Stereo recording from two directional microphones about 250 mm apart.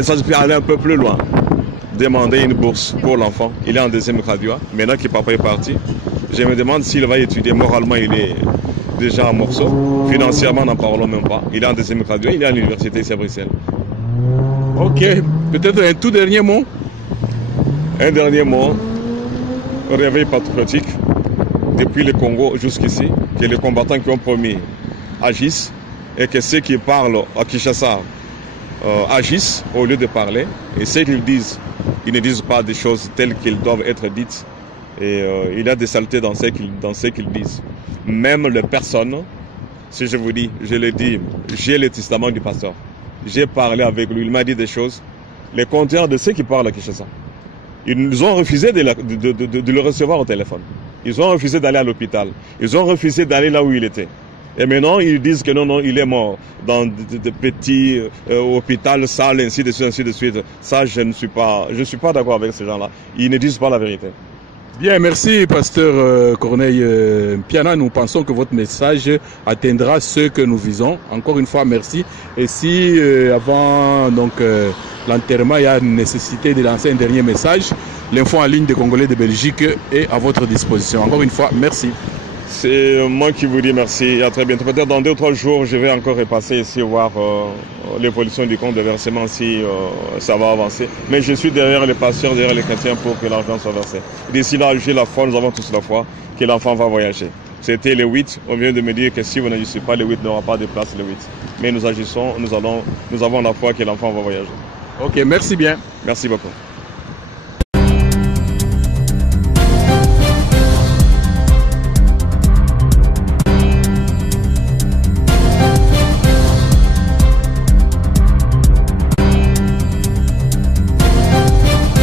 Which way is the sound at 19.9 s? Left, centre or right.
Right.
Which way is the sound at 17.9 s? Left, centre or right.
Right.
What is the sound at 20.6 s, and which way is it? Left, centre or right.
Speech, right.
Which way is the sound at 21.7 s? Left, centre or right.
Right.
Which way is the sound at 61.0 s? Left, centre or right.
Right.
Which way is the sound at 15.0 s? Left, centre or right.
Right.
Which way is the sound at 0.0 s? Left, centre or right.
Right.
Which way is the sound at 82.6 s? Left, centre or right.
Right.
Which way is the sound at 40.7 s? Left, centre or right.
Right.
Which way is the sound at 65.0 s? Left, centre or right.
Right.